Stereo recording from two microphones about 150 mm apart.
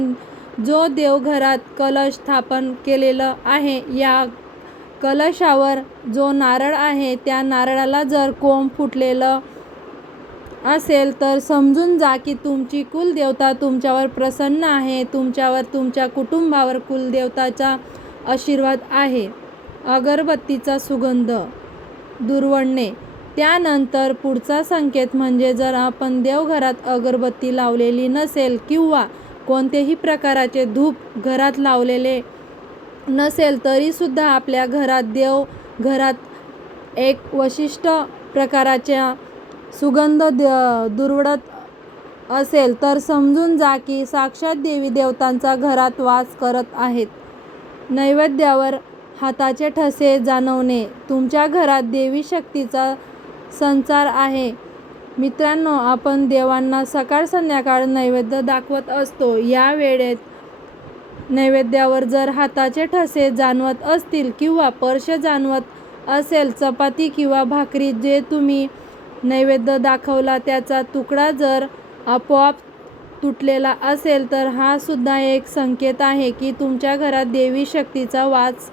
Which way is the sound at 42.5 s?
25° right (ahead or behind).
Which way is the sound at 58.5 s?
55° right (ahead or behind).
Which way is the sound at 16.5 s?
45° right (ahead or behind).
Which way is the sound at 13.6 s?
55° right (ahead or behind).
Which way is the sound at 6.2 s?
45° right (ahead or behind).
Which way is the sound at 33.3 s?
40° right (ahead or behind).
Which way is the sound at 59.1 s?
50° right (ahead or behind).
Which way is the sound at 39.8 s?
30° right (ahead or behind).